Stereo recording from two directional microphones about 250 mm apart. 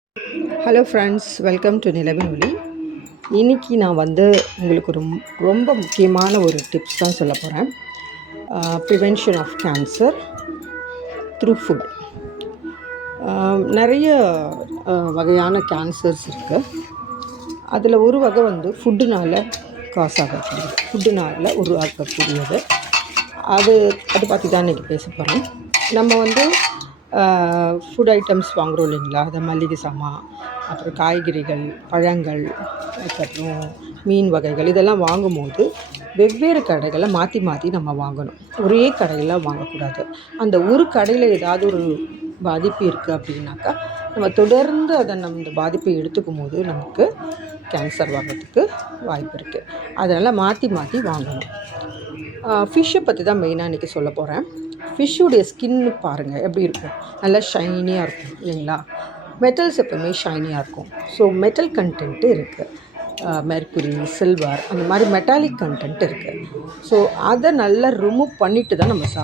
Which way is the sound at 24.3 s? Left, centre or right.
Right.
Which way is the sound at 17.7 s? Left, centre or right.
Right.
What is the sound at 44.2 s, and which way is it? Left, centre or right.
Speech, centre.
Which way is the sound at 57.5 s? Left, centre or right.
Right.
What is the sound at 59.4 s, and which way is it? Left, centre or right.
Speech, centre.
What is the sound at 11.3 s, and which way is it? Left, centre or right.
Speech, right.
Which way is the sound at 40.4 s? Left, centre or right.
Centre.